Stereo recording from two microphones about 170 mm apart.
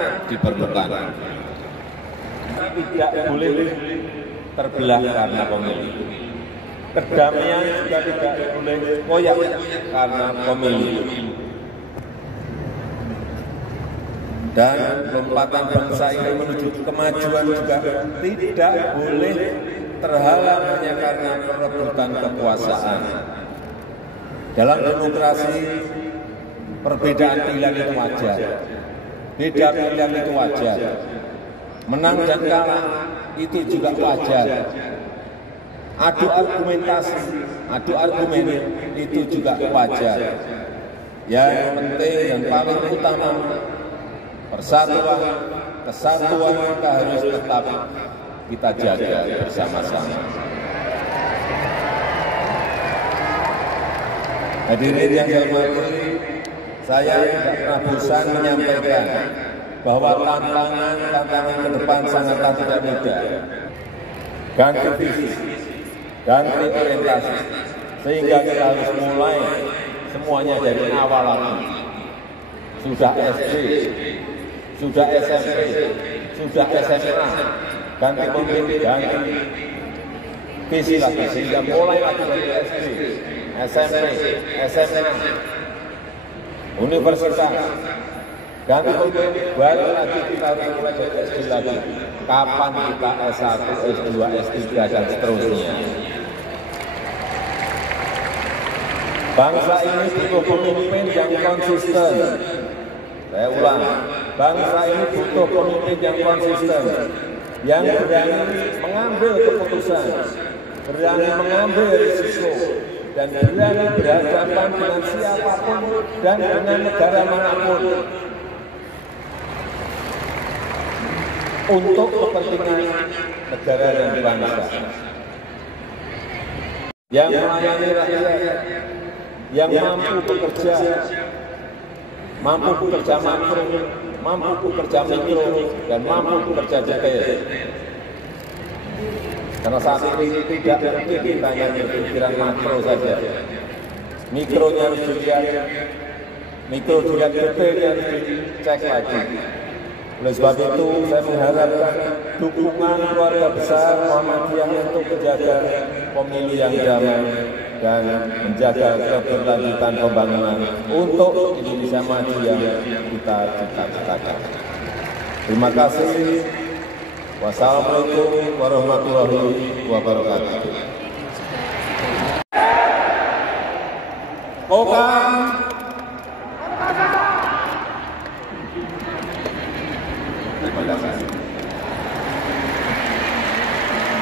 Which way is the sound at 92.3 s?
40° right (ahead or behind).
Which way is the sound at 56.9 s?
60° right (ahead or behind).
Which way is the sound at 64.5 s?
40° right (ahead or behind).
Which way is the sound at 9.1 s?
45° right (ahead or behind).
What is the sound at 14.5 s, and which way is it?
A man's voice, 60° right (ahead or behind).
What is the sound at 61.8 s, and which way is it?
A man's voice, 55° right (ahead or behind).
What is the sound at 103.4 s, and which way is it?
A man's voice, 40° right (ahead or behind).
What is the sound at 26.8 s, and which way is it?
A man's voice, 65° right (ahead or behind).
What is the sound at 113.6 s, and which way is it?
A man's voice, 40° right (ahead or behind).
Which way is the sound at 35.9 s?
55° right (ahead or behind).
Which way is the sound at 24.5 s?
65° right (ahead or behind).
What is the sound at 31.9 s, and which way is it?
A man's voice, 55° right (ahead or behind).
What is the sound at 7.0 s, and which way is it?
A man's voice, 40° right (ahead or behind).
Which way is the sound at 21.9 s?
65° right (ahead or behind).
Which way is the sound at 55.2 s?
55° right (ahead or behind).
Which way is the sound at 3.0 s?
45° right (ahead or behind).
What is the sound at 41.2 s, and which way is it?
A man's voice, 50° right (ahead or behind).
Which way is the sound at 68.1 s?
45° right (ahead or behind).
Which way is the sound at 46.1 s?
55° right (ahead or behind).